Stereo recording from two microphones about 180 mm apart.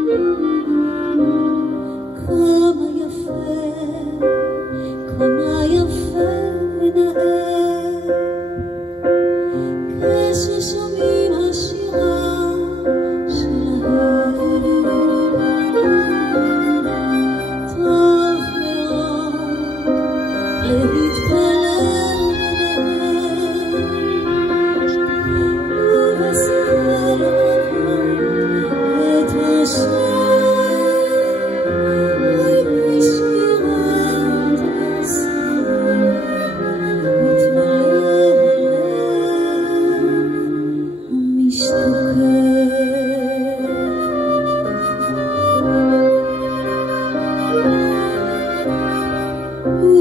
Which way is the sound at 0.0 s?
35° right (ahead or behind).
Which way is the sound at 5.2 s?
35° right (ahead or behind).